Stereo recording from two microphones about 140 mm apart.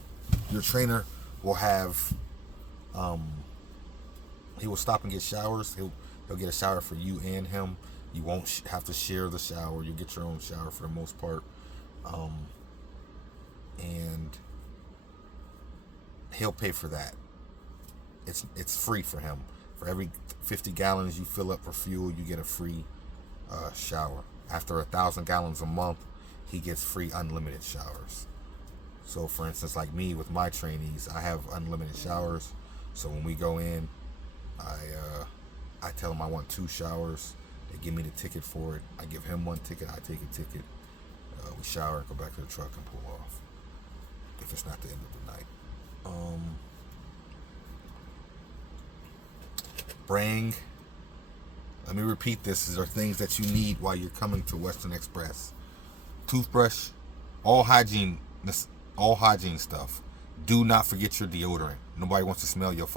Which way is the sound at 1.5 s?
15° right (ahead or behind).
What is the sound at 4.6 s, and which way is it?
Speech, 15° right (ahead or behind).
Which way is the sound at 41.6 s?
15° right (ahead or behind).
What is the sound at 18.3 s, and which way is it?
Speech, 20° right (ahead or behind).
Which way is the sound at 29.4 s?
20° right (ahead or behind).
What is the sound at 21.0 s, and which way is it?
Speech, 15° right (ahead or behind).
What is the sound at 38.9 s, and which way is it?
Speech, 15° right (ahead or behind).